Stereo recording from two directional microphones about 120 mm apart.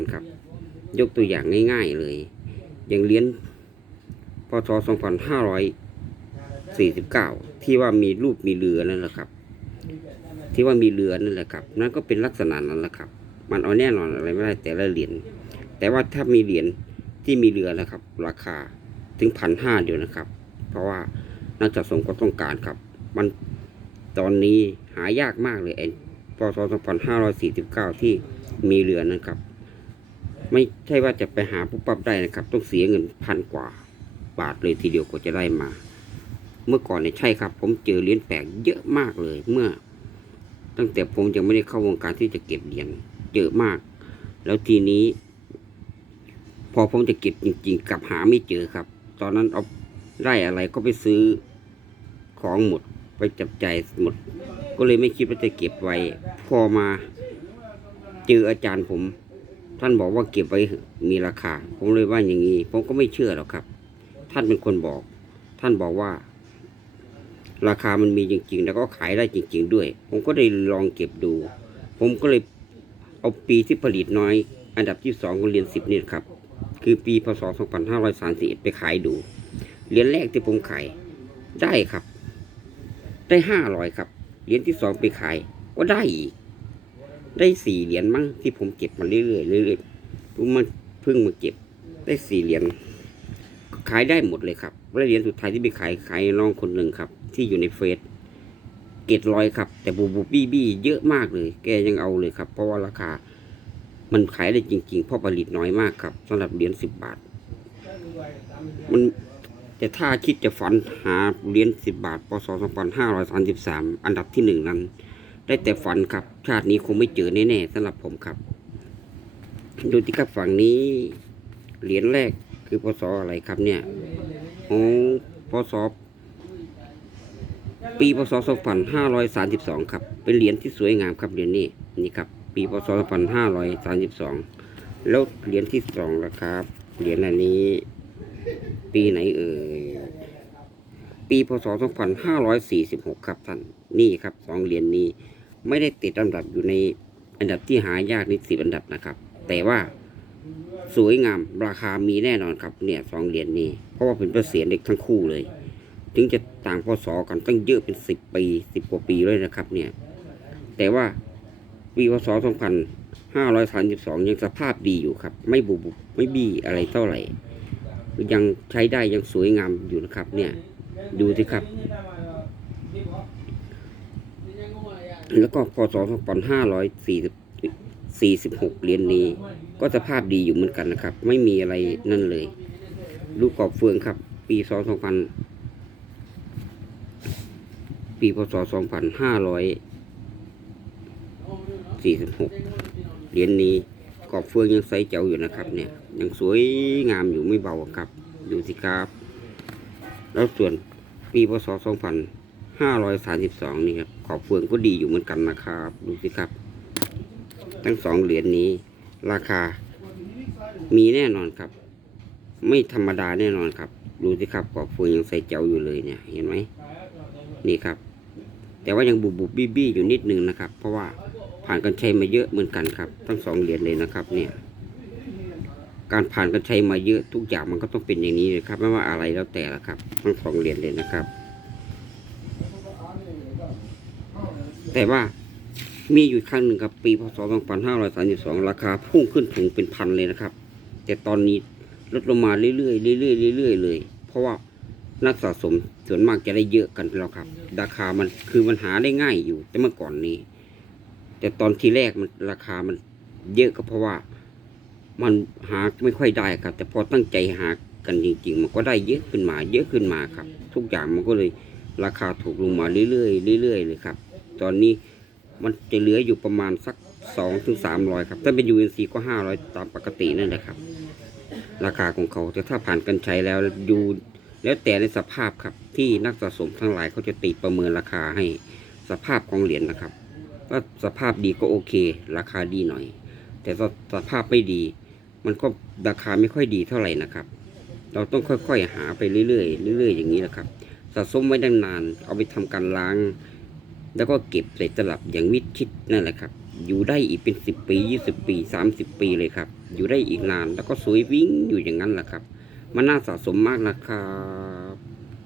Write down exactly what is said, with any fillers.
ครับยกตัวอย่างง่ายๆเลยอย่างเหรียญพ.ศ. สองพันห้าร้อยสี่สิบเก้าที่ว่ามีรูปมีเรือนั่นแหละครับที่ว่ามีเรือนั่นแหละครับนั่นก็เป็นลักษณะนั้นแหละครับมันเอาแน่นอนอะไรไม่ได้แต่ละเหรียญแต่ว่าถ้ามีเหรียญที่มีเรือนะครับราคาถึงพันห้าเดียวนะครับเพราะว่านักสะสมก็ต้องการครับมันตอนนี้หายากมากเลยไอ้พ.ศ. สองพันห้าร้อยสี่สิบเก้าที่มีเรือนะครับไม่ใช่ว่าจะไปหาปุ๊บปั๊บได้นะครับต้องเสียเงินพันกว่าบาทเลยทีเดียวกว่าจะได้มาเมื่อก่อนเนี่ยใช่ครับผมเจอเหรียญแปลกเยอะมากเลยเมื่อตั้งแต่ผมยังไม่ได้เข้าวงการที่จะเก็บเหรียญเยอะมากแล้วทีนี้พอผมจะเก็บจริงๆกลับหาไม่เจอครับตอนนั้นเอาได้อะไรก็ไปซื้อของหมดไปจับจ่ายหมดก็เลยไม่คิดว่าจะเก็บไว้พอมาเจออาจารย์ผมท่านบอกว่าเก็บไว้มีราคาผมเลยว่าอย่างนี้ผมก็ไม่เชื่อหรอกครับท่านเป็นคนบอกท่านบอกว่าราคามันมีจริงๆแล้วก็ขายได้จริงๆด้วยผมก็ได้ลองเก็บดูผมก็เลยเอาปีที่ผลิตน้อยอันดับที่สองของเหรียญสิบนี่ครับคือปีพ.ศ. สองพันห้าร้อยสามสิบเอ็ดไปขายดูเหรียญแรกที่ผมขายได้ครับได้ห้าร้อยครับเหรียญที่สองไปขายก็ได้อีกได้สี่เหรียญมั้งที่ผมเก็บมาเรื่อยๆเรื่อยๆผมมาเพิ่งมาเก็บได้สี่เหรียญขายได้หมดเลยครับแล้วเหรียญสุดท้ายที่ไปขายขายน้องคนหนึ่งครับที่อยู่ในเฟซเกตร้อยครับแต่บูบูบี้บี้เยอะมากเลยแกยังเอาเลยครับเพราะว่าราคามันขายได้จริงๆเพราะผลิตน้อยมากครับสำหรับเหรียญสิบบาทมันแต่ถ้าคิดจะฝันหาเหรียญสิบบาทพ.ศ. สองพันห้าร้อยสามสิบสามอันดับที่หนึ่งนั้นได้แต่ฝันครับชาตินี้คงไม่เจอแน่ๆสำหรับผมครับดูที่กับฝั่งนี้เหรียญแรกคือพ.ศ. อะไรครับเนี่ยโอ้พ.ศ. ปีพ.ศ. สองพันห้าร้อยสามสิบสองครับเป็นเหรียญที่สวยงามครับเหรียญนี้นี่ครับปีพ.ศ. สองพันห้าร้อยสามสิบสองแล้วเหรียญที่สองนะครับเหรียญอันนี้ปีไหนเอ่ยปีพ.ศ. สองพันห้าร้อยสี่สิบหกครับท่านนี่ครับสองเหรียญนี้ไม่ได้ติดอันดับอยู่ในอันดับที่หายากในสิบอันดับนะครับแต่ว่าสวยงามราคามีแน่นอนครับเนี่ยสองเหรียญนี้เพราะว่าเป็นประเสียนเด็กทั้งคู่เลยถึงจะต่างพ.ศ. กันตั้งเยอะเป็นสิบปีสิบกว่าปีเลยนะครับเนี่ยแต่ว่า ปีพ.ศ. สองพันห้าร้อยสามสิบสองยังสภาพดีอยู่ครับไม่บุบไม่บี้อะไรเท่าไหร่ยังใช้ได้ยังสวยงามอยู่นะครับเนี่ยดูสิครับแล้วก็พ.ศ. สองพันห้าร้อยสี่สิบหกเหรียญนี้ก็สภาพดีอยู่เหมือนกันนะครับไม่มีอะไรนั่นเลยลูกกรอบเฟืองครับปีสองพันปีพ.ศ. สองพันห้าร้อยสี่สิบหกเหรียญนี้กรอบเฟืองยังใสเจ๋วอยู่นะครับเนี่ยยังสวยงามอยู่ไม่เบาครับดูสิครับแล้วส่วนปีพ.ศ. สองพันห้าร้อยสามสิบสองนี่ครับขอบเฟืองก็ดีอยู่เหมือนกันนะครับดูสิครับทั้งสองเหรียญนี้ราคามีแน่นอนครับไม่ธรรมดาแน่นอนครับดูสิครับขอบเฟืองยังใสเจ๋วอยู่เลยเนี่ยเห็นไหมนี่ครับแต่ว่ายังบุบบุบบี้บี้อยู่นิดนึงนะครับเพราะว่าผ่านการใช้มาเยอะเหมือนกันครับทั้งสองเหรียญเลยนะครับเนี่ยการผ่านการใช้มาเยอะทุกอย่างมันก็ต้องเป็นอย่างนี้เลยครับไม่ว่าอะไรแล้วแต่ละครับทั้งสองเหรียญเลยนะครับแต่ว่ามีอยู่ครั้งหนึ่งครับปีพ.ศ. สองพันห้าร้อยสามสิบสองราคาพุ่งขึ้นถึงเป็นพันเลยนะครับแต่ตอนนี้ลดลงมาเรื่อยๆเรื่อยๆเรื่อยๆเลยเพราะว่านักสะสมส่วนมากจะได้เยอะกันแล้วครับราคามันคือมันหาได้ง่ายอยู่แต่เมื่อก่อนนี้แต่ตอนที่แรกมันราคามันเยอะก็เพราะว่ามันหาไม่ค่อยได้ครับแต่พอตั้งใจหากันจริงๆมันก็ได้เยอะขึ้นมาเยอะขึ้นมาครับทุกอย่างมันก็เลยราคาถูกลงมาเรื่อยๆเรื่อยๆเลยครับตอนนี้มันจะเหลืออยู่ประมาณสักสองถึงสามร้อยครับถ้าเป็น ยู เอ็น ซี ก็ห้าร้อยตามปกตินั่นแหละครับราคาของเขาแต่ถ้าผ่านการใช้แล้วดูแล้วแต่ในสภาพครับที่นักสะสมทั้งหลายเขาจะตีประเมินราคาให้สภาพของเหรียญ นะครับถ้าสภาพดีก็โอเคราคาดีหน่อยแต่ถ้าสภาพไม่ดีมันก็ราคาไม่ค่อยดีเท่าไหร่นะครับเราต้องค่อยๆหาไปเรื่อยๆเรื่อยๆอย่างนี้แหละครับสะสมไว้ได้นานเอาไปทำการล้างแล้วก็เก็บใส่ตลับอย่างมิดชิดนั่นแหละครับอยู่ได้อีกเป็นสิบปียี่สิบปีสามสิบปีเลยครับอยู่ได้อีกนานแล้วก็สวยวิ่งอยู่อย่างนั้นแหละครับมันน่าสะสมมากนะครับ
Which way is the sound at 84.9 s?
90° left.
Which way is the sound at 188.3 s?
10° left (ahead or behind).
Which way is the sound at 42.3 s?
90° left.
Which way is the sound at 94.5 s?
5° right (ahead or behind).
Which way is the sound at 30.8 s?
5° right (ahead or behind).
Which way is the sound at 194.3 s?
Centre (ahead or behind).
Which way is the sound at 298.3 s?
Centre (ahead or behind).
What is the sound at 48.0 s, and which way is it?
Speech, 5° left (ahead or behind).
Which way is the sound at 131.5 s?
90° left.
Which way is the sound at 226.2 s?
5° left (ahead or behind).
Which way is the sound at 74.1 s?
Centre (ahead or behind).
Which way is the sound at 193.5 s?
90° left.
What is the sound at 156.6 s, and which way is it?
Speech, centre (ahead or behind).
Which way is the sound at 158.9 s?
10° left (ahead or behind).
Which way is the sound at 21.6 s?
Centre (ahead or behind).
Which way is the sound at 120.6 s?
90° left.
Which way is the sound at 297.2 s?
70° left (ahead or behind).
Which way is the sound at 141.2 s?
Centre (ahead or behind).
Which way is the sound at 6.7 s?
Centre (ahead or behind).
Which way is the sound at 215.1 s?
5° left (ahead or behind).